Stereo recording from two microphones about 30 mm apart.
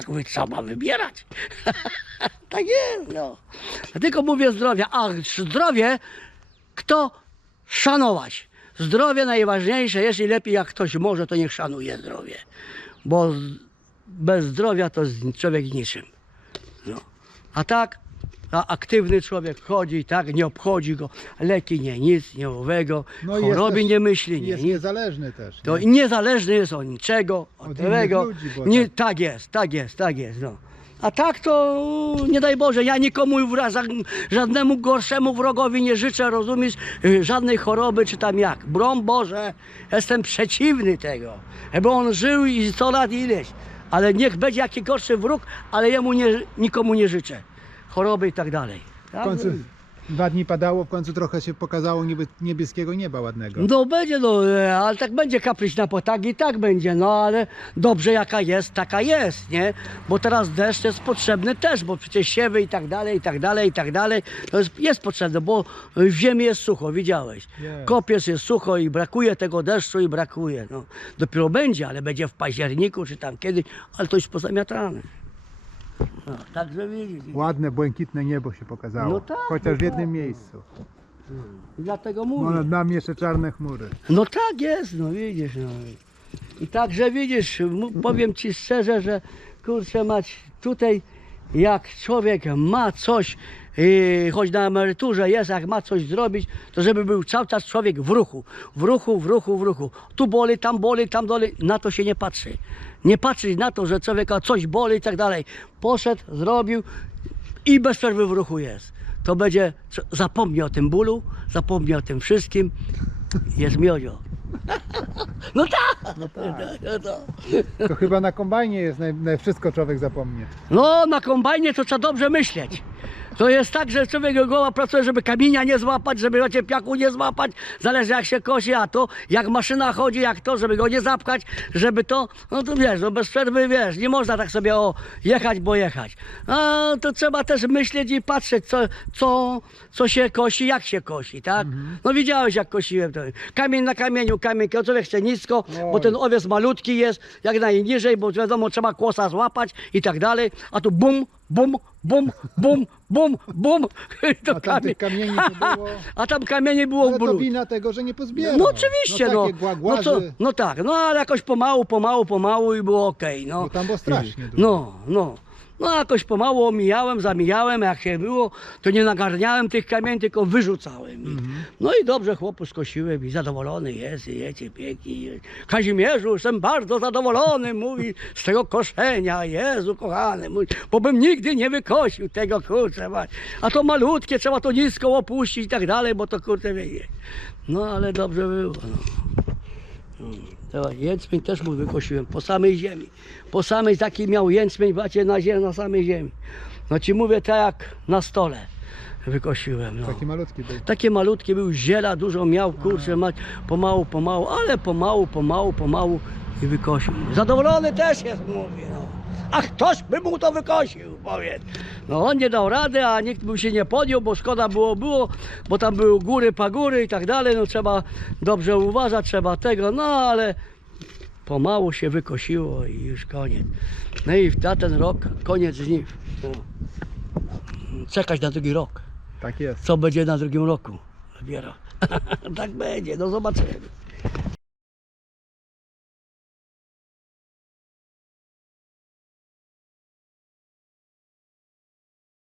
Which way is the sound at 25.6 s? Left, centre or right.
Left.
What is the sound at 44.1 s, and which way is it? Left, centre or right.
Speech, left.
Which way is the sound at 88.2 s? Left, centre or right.
Left.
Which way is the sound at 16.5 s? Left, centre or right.
Left.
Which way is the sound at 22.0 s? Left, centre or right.
Left.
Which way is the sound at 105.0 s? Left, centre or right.
Left.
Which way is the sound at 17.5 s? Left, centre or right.
Left.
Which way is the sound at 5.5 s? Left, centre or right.
Left.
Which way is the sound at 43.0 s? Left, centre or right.
Centre.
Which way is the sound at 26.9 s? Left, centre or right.
Left.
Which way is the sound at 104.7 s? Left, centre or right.
Left.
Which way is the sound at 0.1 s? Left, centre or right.
Left.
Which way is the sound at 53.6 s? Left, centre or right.
Left.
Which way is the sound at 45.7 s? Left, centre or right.
Left.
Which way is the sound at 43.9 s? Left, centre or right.
Left.